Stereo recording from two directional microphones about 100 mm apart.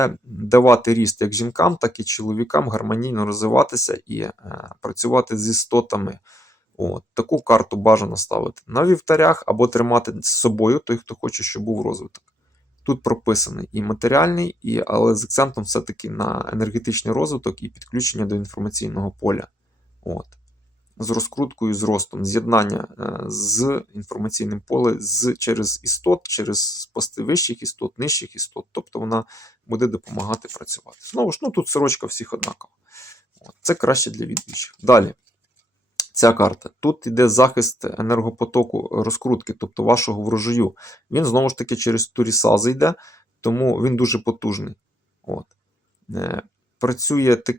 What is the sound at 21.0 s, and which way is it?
Speech, 35° left (ahead or behind).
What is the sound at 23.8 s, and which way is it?
Speech, 35° left (ahead or behind).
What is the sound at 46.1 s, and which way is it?
Speech, 30° left (ahead or behind).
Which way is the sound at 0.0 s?
30° left (ahead or behind).